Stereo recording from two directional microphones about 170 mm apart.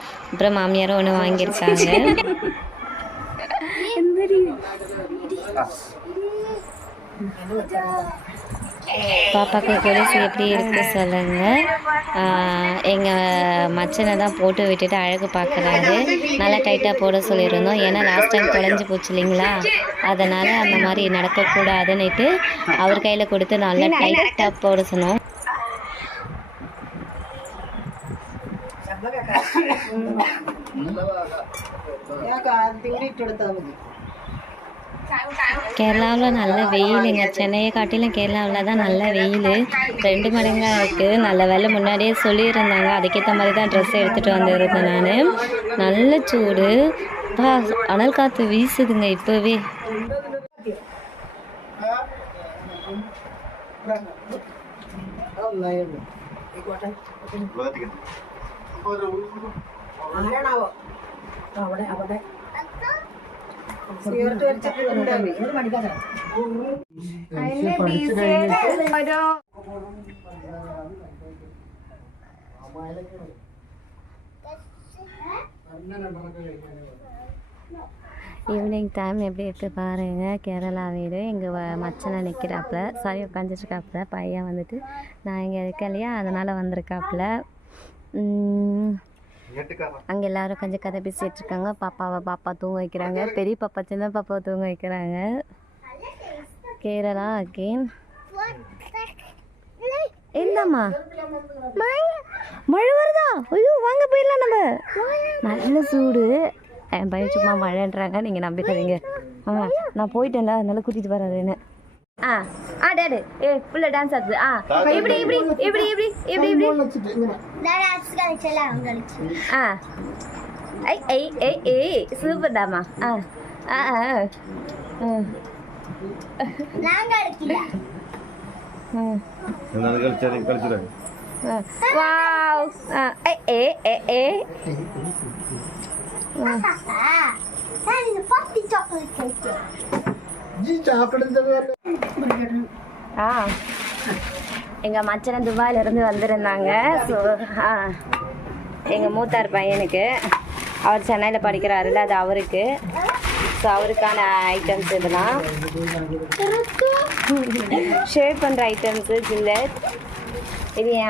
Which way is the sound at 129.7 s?
65° right (ahead or behind).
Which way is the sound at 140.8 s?
90° left.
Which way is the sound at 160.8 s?
10° left (ahead or behind).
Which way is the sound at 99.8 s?
20° right (ahead or behind).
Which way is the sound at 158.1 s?
5° left (ahead or behind).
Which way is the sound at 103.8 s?
5° right (ahead or behind).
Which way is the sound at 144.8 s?
Centre (ahead or behind).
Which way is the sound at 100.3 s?
10° right (ahead or behind).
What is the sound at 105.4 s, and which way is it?
Speech, 10° right (ahead or behind).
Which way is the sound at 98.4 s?
60° right (ahead or behind).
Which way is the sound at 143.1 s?
Centre (ahead or behind).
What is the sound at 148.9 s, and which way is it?
Speech, 5° right (ahead or behind).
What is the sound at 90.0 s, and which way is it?
Speech, centre (ahead or behind).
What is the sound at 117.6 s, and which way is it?
Child singing, 45° right (ahead or behind).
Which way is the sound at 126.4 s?
Centre (ahead or behind).